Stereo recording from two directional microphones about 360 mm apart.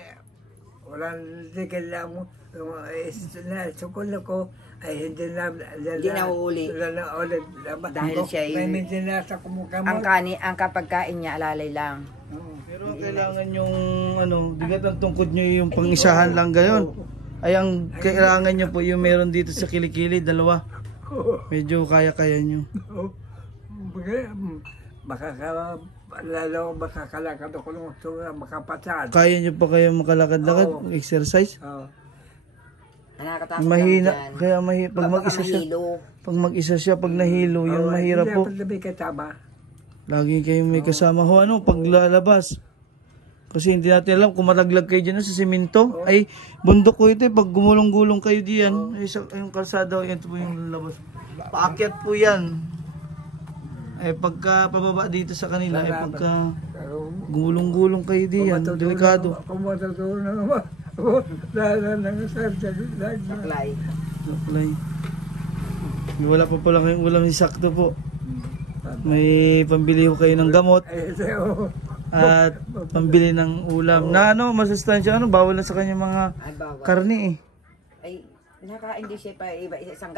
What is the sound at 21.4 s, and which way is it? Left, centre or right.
A man's voice, centre.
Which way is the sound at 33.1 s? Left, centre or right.
Centre.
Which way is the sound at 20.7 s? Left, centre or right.
Centre.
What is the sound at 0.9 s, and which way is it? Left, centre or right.
A man's voice, centre.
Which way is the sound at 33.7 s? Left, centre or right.
Centre.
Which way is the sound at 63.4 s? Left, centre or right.
Centre.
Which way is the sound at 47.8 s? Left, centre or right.
Centre.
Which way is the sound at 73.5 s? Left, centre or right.
Centre.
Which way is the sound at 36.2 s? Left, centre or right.
Centre.